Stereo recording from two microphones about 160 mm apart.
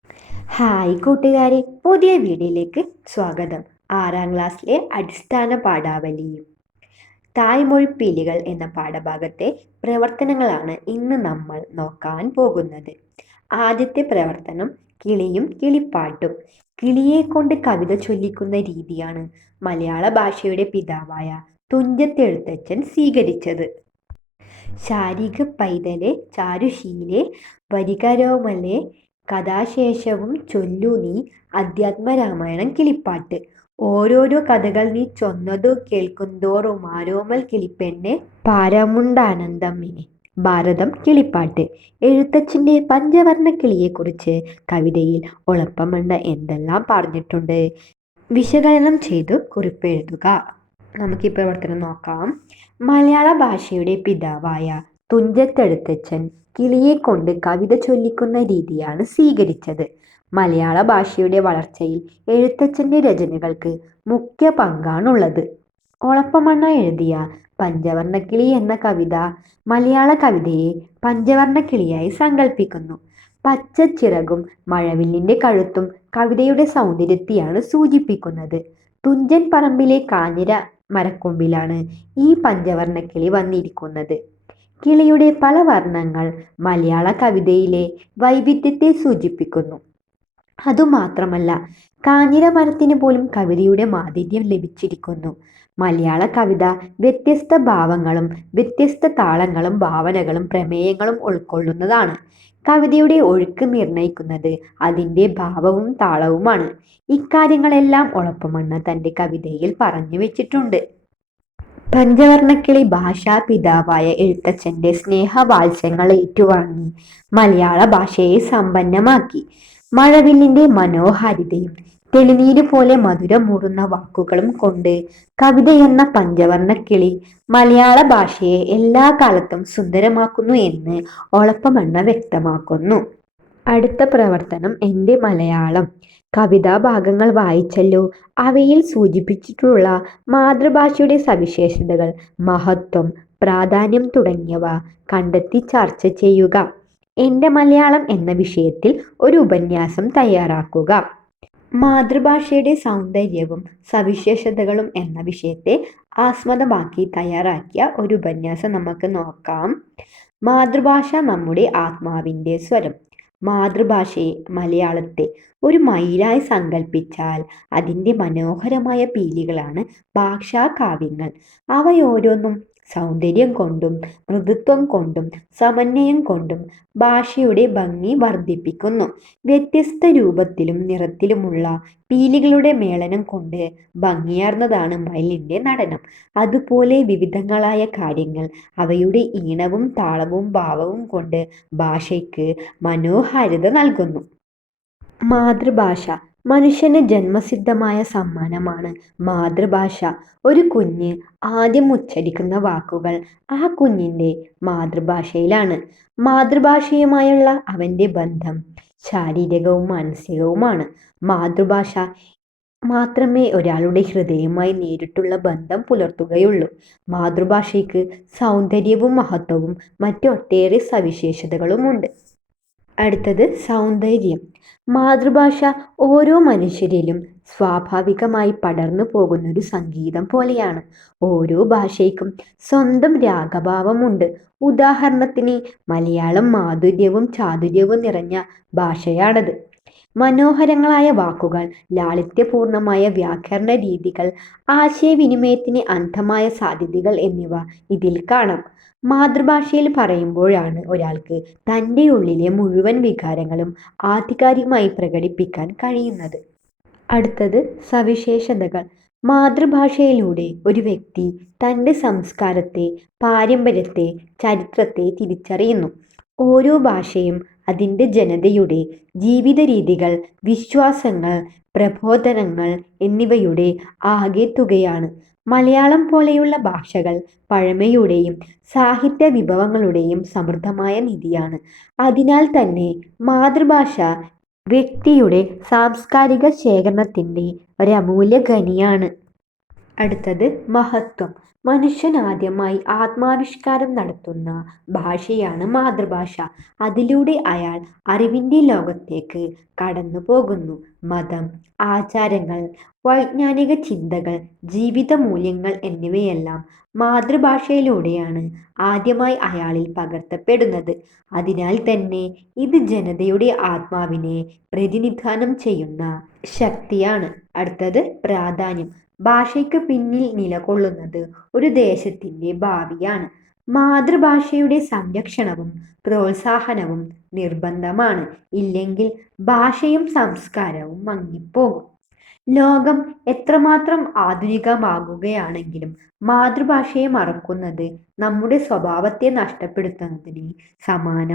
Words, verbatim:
Hi കൂട്ടുകാരെ, പുതിയ വീഡിയോയിലേക്ക് സ്വാഗതം. ആറാം ക്ലാസ്സിലെ അടിസ്ഥാന പാഠാവലി തായ്മൊഴിപ്പീലികൾ എന്ന പാഠഭാഗത്തെ പ്രവർത്തനങ്ങളാണ് ഇന്ന് നമ്മൾ നോക്കാൻ പോകുന്നത്. ആദ്യത്തെ പ്രവർത്തനം കിളിയും കിളിപ്പാട്ടും. കിളിയെ കൊണ്ട് കവിത ചൊല്ലിക്കുന്ന രീതിയാണ് മലയാള ഭാഷയുടെ പിതാവായ തുഞ്ചത്തെഴുത്തച്ഛൻ സ്വീകരിച്ചത്. ശാരിക പൈതലെ ചാരുശീലെ വരികരോമലെ കഥാശേഷവും ചൊല്ലു നീ അധ്യാത്മരാമായണം കിളിപ്പാട്ട്. ഓരോരോ കഥകൾ നീ ചൊന്നതു കേൾക്കുന്തോറും ആരോമൽ കിളിപ്പെണ്ണെ പാരമുണ്ടാനന്ദമേ. ഭാരതം കിളിപ്പാട്ട്. എഴുത്തച്ഛൻ്റെ പഞ്ചവർണ്ണ കിളിയെക്കുറിച്ച് കവിതയിൽ ഒളപ്പമണ്ണ എന്തെല്ലാം പറഞ്ഞിട്ടുണ്ട്? വിശകലനം ചെയ്തു കുറിപ്പെഴുതുക. നമുക്ക് ഈ പ്രവർത്തനം നോക്കാം. മലയാള ഭാഷയുടെ പിതാവായ തുഞ്ചത്തെഴുത്തച്ഛൻ കിളിയെ കൊണ്ട് കവിത ചൊല്ലിക്കുന്ന രീതിയാണ് സ്വീകരിച്ചത്. മലയാള ഭാഷയുടെ വളർച്ചയിൽ എഴുത്തച്ഛൻ്റെ രചനകൾക്ക് മുഖ്യ പങ്കാണുള്ളത്. ഒളപ്പമണ്ണ എഴുതിയ പഞ്ചവർണ്ണക്കിളി എന്ന കവിത മലയാള കവിതയെ പഞ്ചവർണ്ണക്കിളിയായി സങ്കല്പിക്കുന്നു. പച്ചച്ചിറകും മഴവില്ലിൻ്റെ കഴുത്തും കവിതയുടെ സൗന്ദര്യത്തെയാണ് സൂചിപ്പിക്കുന്നത്. തുഞ്ചൻ പറമ്പിലെ കാഞ്ഞിര മരക്കൊമ്പിലാണ് ഈ പഞ്ചവർണ്ണക്കിളി വന്നിരിക്കുന്നത്. കിളിയുടെ പല വർണ്ണങ്ങൾ മലയാള കവിതയിലെ വൈവിധ്യത്തെ സൂചിപ്പിക്കുന്നു. അതുമാത്രമല്ല, കാഞ്ഞിര മരത്തിന് പോലും കവിതയുടെ മാധുര്യം ലഭിച്ചിരിക്കുന്നു. മലയാള കവിത വ്യത്യസ്ത ഭാവങ്ങളും വ്യത്യസ്ത താളങ്ങളും ഭാവനകളും പ്രമേയങ്ങളും ഉൾക്കൊള്ളുന്നതാണ്. കവിതയുടെ ഒഴുക്ക് നിർണയിക്കുന്നത് അതിൻ്റെ ഭാവവും താളവുമാണ്. ഇക്കാര്യങ്ങളെല്ലാം ഒളപ്പമണ്ണ തൻ്റെ കവിതയിൽ പറഞ്ഞു വെച്ചിട്ടുണ്ട്. പഞ്ചവർണ്ണക്കിളി ഭാഷാ പിതാവായ എഴുത്തച്ഛൻ്റെ സ്നേഹവാത്സ്യങ്ങൾ ഏറ്റുവാങ്ങി മലയാള ഭാഷയെ സമ്പന്നമാക്കി. മഴവില്ലിൻ്റെ മനോഹാരിതയും തെളിനീര് പോലെ മധുരമൂറുന്ന വാക്കുകളും കൊണ്ട് കവിതയെന്ന പഞ്ചവർണ്ണക്കിളി മലയാള ഭാഷയെ എല്ലാ കാലത്തും സുന്ദരമാക്കുന്നു എന്ന് ഒളപ്പമണ്ണ വ്യക്തമാക്കുന്നു. അടുത്ത പ്രവർത്തനം എൻ്റെ മലയാളം. കവിതാ ഭാഗങ്ങൾ വായിച്ചല്ലോ. അവയിൽ സൂചിപ്പിച്ചിട്ടുള്ള മാതൃഭാഷയുടെ സവിശേഷതകൾ, മഹത്വം, പ്രാധാന്യം തുടങ്ങിയവ കണ്ടെത്തി ചർച്ച ചെയ്യുക. എൻ്റെ മലയാളം എന്ന വിഷയത്തിൽ ഒരു ഉപന്യാസം തയ്യാറാക്കുക. മാതൃഭാഷയുടെ സൗന്ദര്യവും സവിശേഷതകളും എന്ന വിഷയത്തെ ആസ്പദമാക്കി തയ്യാറാക്കിയ ഒരു ഉപന്യാസം നമുക്ക് നോക്കാം. മാതൃഭാഷ നമ്മുടെ ആത്മാവിൻ്റെ സ്വരം. മാതൃഭാഷയെ, മലയാളത്തെ ഒരു മയിലായി സങ്കല്പിച്ചാൽ അതിൻ്റെ മനോഹരമായ പീലികളാണ് ഭാഷാകാവ്യങ്ങൾ. അവയോരോന്നും സൗന്ദര്യം കൊണ്ടും മൃദുത്വം കൊണ്ടും സമന്വയം കൊണ്ടും ഭാഷയുടെ ഭംഗി വർദ്ധിപ്പിക്കുന്നു. വ്യത്യസ്ത രൂപത്തിലും നിറത്തിലുമുള്ള പീലികളുടെ മേളനം കൊണ്ട് ഭംഗിയാർന്നതാണ് മയിലിൻ്റെ നടനം. അതുപോലെ വിവിധങ്ങളായ കാര്യങ്ങൾ അവയുടെ ഈണവും താളവും ഭാവവും കൊണ്ട് ഭാഷയ്ക്ക് മനോഹാരിത നൽകുന്നു. മാതൃഭാഷ. മനുഷ്യന് ജന്മസിദ്ധമായ സമ്മാനമാണ് മാതൃഭാഷ. ഒരു കുഞ്ഞ് ആദ്യം ഉച്ചരിക്കുന്ന വാക്കുകൾ ആ കുഞ്ഞിൻ്റെ മാതൃഭാഷയിലാണ്. മാതൃഭാഷയുമായുള്ള അവൻ്റെ ബന്ധം ശാരീരികവും മാനസികവുമാണ്. മാതൃഭാഷ മാത്രമേ ഒരാളുടെ ഹൃദയവുമായി നേരിട്ടുള്ള ബന്ധം പുലർത്തുകയുള്ളൂ. മാതൃഭാഷയ്ക്ക് സൗന്ദര്യവും മഹത്വവും മറ്റൊട്ടേറെ സവിശേഷതകളുമുണ്ട്. അടുത്തത് സൗന്ദര്യം. മാതൃഭാഷ ഓരോ മനുഷ്യരിലും സ്വാഭാവികമായി പടർന്നു പോകുന്നൊരു സംഗീതം പോലെയാണ്. ഓരോ ഭാഷയ്ക്കും സ്വന്തം രാഗഭാവമുണ്ട്. ഉദാഹരണത്തിന് മലയാളം മാധുര്യവും ചാതുര്യവും നിറഞ്ഞ ഭാഷയാണത്. മനോഹരങ്ങളായ വാക്കുകൾ, ലാളിത്യപൂർണമായ വ്യാകരണ രീതികൾ, ആശയവിനിമയത്തിന് അന്ധമായ സാധ്യതകൾ എന്നിവ ഇതിൽ കാണാം. മാതൃഭാഷയിൽ പറയുമ്പോഴാണ് ഒരാൾക്ക് തൻ്റെ ഉള്ളിലെ മുഴുവൻ വികാരങ്ങളും ആധികാരികമായി പ്രകടിപ്പിക്കാൻ കഴിയുന്നത്. അടുത്തത് സവിശേഷതകൾ. മാതൃഭാഷയിലൂടെ ഒരു വ്യക്തി തൻ്റെ സംസ്കാരത്തെ, പാരമ്പര്യത്തെ, ചരിത്രത്തെ തിരിച്ചറിയുന്നു. ഓരോ ഭാഷയും അതിൻ്റെ ജനതയുടെ ജീവിത രീതികൾ, വിശ്വാസങ്ങൾ, പ്രബോധനങ്ങൾ എന്നിവയുടെ ആകെത്തുകയാണ്. മലയാളം പോലെയുള്ള ഭാഷകൾ പഴമയുടെയും സാഹിത്യ വിഭവങ്ങളുടെയും സമൃദ്ധമായ നിധിയാണ്. അതിനാൽ തന്നെ മാതൃഭാഷ വ്യക്തിയുടെ സാംസ്കാരിക ശേഖരണത്തിൻ്റെ ഒരമൂല്യ ഖനിയാണ്. അടുത്തത് മഹത്വം. മനുഷ്യൻ ആദ്യമായി ആത്മാവിഷ്കാരം നടത്തുന്ന ഭാഷയാണ് മാതൃഭാഷ. അതിലൂടെ അയാൾ അറിവിൻ്റെ ലോകത്തേക്ക് കടന്നു പോകുന്നു. മതം, ആചാരങ്ങൾ, വൈജ്ഞാനിക ചിന്തകൾ, ജീവിത മൂല്യങ്ങൾ എന്നിവയെല്ലാം മാതൃഭാഷയിലൂടെയാണ് ആദ്യമായി അയാളിൽ പകർത്തപ്പെടുന്നത്. അതിനാൽ തന്നെ ഇത് ജനതയുടെ ആത്മാവിനെ പ്രതിനിധാനം ചെയ്യുന്ന ശക്തിയാണ്. അടുത്തത് പ്രാധാന്യം. ഭാഷയ്ക്ക് പിന്നിൽ നിലകൊള്ളുന്നത് ഒരു ദേശത്തിൻ്റെ ഭാവിയാണ്. മാതൃഭാഷയുടെ സംരക്ഷണവും പ്രോത്സാഹനവും നിർബന്ധമാണ്. ഇല്ലെങ്കിൽ ഭാഷയും സംസ്കാരവും മങ്ങിപ്പോകും. ലോകം എത്രമാത്രം ആധുനികമാകുകയാണെങ്കിലും മാതൃഭാഷയെ മറക്കുന്നത് നമ്മുടെ സ്വഭാവത്തെ നഷ്ടപ്പെടുത്തുന്നതിന് സമാനം.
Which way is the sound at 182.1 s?
40° left (ahead or behind).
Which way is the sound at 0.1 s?
45° left (ahead or behind).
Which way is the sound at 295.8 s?
35° left (ahead or behind).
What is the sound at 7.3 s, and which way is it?
A woman's voice, 45° left (ahead or behind).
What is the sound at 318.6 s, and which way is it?
A woman's voice, 45° left (ahead or behind).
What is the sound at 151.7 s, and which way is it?
Speech, 40° left (ahead or behind).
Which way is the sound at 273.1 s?
35° left (ahead or behind).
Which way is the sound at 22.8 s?
45° left (ahead or behind).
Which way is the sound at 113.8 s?
35° left (ahead or behind).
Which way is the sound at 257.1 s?
35° left (ahead or behind).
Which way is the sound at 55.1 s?
25° left (ahead or behind).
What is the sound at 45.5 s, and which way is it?
Speech, 35° left (ahead or behind).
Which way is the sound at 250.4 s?
35° left (ahead or behind).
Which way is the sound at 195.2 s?
35° left (ahead or behind).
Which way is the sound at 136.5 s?
30° left (ahead or behind).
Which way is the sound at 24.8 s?
40° left (ahead or behind).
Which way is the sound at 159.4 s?
40° left (ahead or behind).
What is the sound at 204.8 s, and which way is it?
A woman's voice, 35° left (ahead or behind).